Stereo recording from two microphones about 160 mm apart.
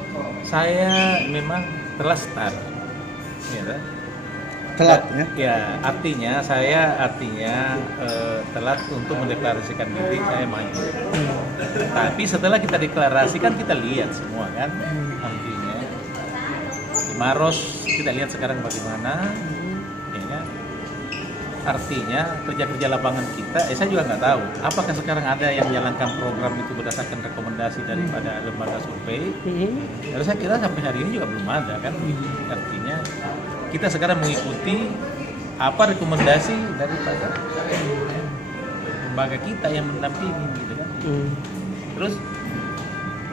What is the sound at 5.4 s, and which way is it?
A man's voice, 5° right (ahead or behind).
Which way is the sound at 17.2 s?
10° right (ahead or behind).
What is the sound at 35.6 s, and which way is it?
Speech, centre (ahead or behind).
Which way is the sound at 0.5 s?
10° right (ahead or behind).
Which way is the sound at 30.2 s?
5° right (ahead or behind).